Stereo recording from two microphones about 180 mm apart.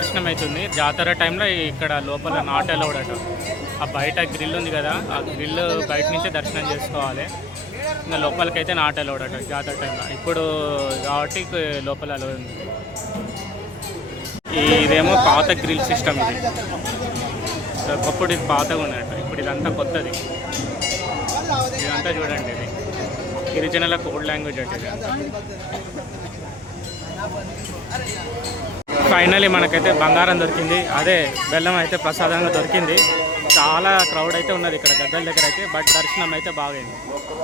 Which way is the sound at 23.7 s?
5° left (ahead or behind).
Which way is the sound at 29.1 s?
5° right (ahead or behind).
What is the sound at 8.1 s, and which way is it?
Speech, 5° left (ahead or behind).